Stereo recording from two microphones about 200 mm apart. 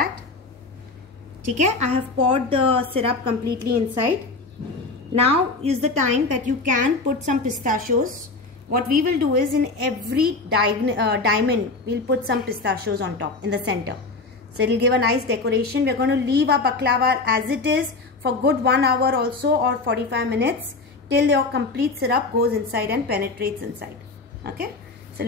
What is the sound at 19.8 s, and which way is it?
A woman's voice, 60° right (ahead or behind).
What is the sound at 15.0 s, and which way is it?
A woman's voice, 55° right (ahead or behind).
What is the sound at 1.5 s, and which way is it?
A woman's voice, 35° right (ahead or behind).